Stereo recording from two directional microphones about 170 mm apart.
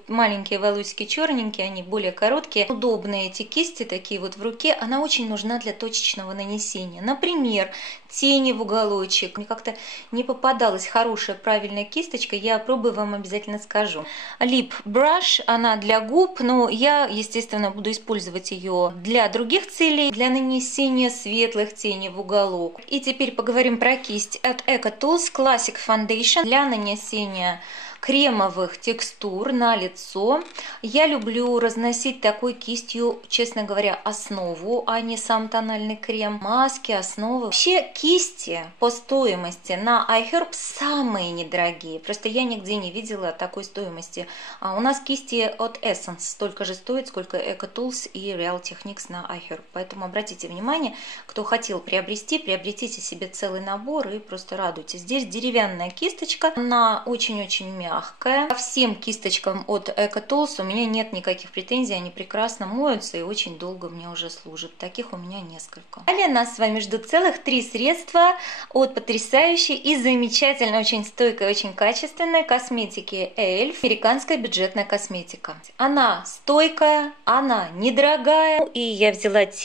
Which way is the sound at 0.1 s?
20° right (ahead or behind).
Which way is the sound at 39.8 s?
20° right (ahead or behind).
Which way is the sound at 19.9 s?
20° right (ahead or behind).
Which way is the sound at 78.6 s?
5° right (ahead or behind).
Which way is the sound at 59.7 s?
25° right (ahead or behind).